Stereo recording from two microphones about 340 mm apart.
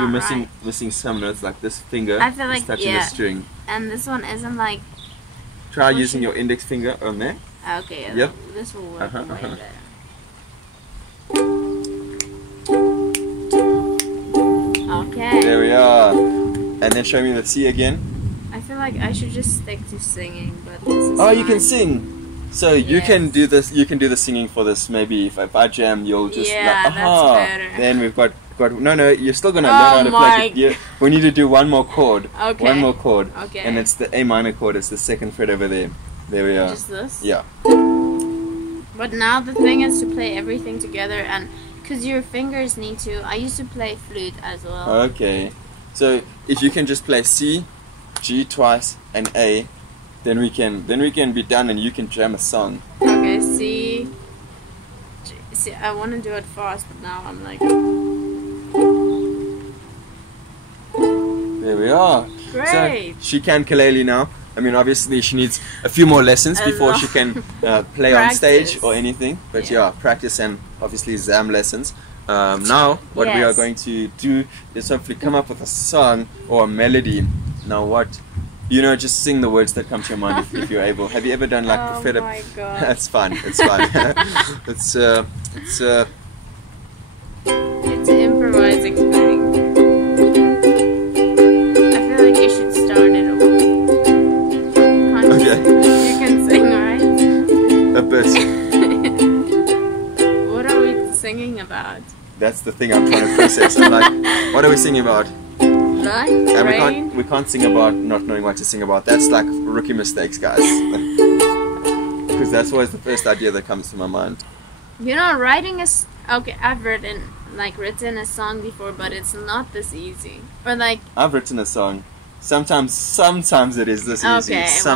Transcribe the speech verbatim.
You're missing right. missing some notes like this finger. I feel like touching yeah. the string. And this one isn't like. Try pushing. using your index finger on there. Okay. Yeah, yep. This will work uh-huh, way uh-huh. better. Okay. There we are. And then show me the C again. I feel like I should just stick to singing, but this is Oh, fine. You can sing. So yes. you can do this. You can do the singing for this. Maybe if I, if I jam, you'll just yeah, like, aha. That's better. Then we've got got. No, no, you're still gonna oh learn how to play it. Yeah, we need to do one more chord. Okay. One more chord. Okay. And it's the A minor chord. It's the second fret over there. There we are. Just this. Yeah. But now the thing is to play everything together, and because your fingers need to. I used to play flute as well. Okay. So if you can just play C, G twice, and A, then we can then we can be done, and you can jam a song. Okay. C. G, C. I want to do it fast, but now I'm like. There we are. Great. So she can ukulele now. I mean, obviously she needs a few more lessons a before lot. she can uh, play on stage or anything. But yeah, yeah practice and obviously Zam lessons. Um, now, what yes. we are going to do is hopefully come up with a song or a melody. Now what? You know, just sing the words that come to your mind if, if you're able. Have you ever done like oh prophetic? Oh my god. That's fun. It's fun. it's uh, it's uh. It's an improvising thing. I feel like you should start it over. Okay. You can sing, right? A bit. What are we singing about? That's the thing I'm trying to process. I'm like, what are we singing about? Night, and rain. we can't we can't sing about not knowing what to sing about. That's like rookie mistakes, guys. Because that's always the first idea that comes to my mind. You know, writing is okay. I've written like written a song before, but it's not this easy. Or like I've written a song. Sometimes, sometimes it is this easy. Okay, Some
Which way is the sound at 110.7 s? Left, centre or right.
Right.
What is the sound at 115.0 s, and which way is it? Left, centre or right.
A woman's voice, centre.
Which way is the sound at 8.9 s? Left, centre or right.
Right.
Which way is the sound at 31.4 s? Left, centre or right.
Right.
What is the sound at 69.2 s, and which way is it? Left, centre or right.
Speech, right.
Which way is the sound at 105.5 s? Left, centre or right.
Right.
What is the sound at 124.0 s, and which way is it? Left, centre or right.
A woman's voice, centre.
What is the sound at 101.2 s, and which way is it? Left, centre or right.
Speech, centre.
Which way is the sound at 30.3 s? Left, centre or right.
Centre.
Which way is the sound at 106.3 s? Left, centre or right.
Right.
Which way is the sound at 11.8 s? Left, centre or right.
Centre.